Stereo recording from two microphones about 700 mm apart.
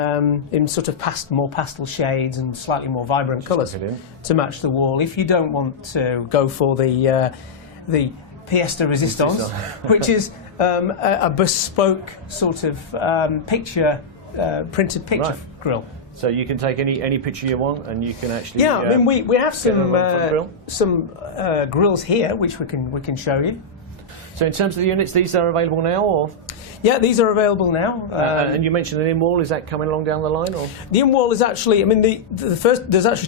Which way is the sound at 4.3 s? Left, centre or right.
Left.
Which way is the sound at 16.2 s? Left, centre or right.
Right.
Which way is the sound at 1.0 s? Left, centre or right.
Left.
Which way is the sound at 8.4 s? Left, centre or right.
Left.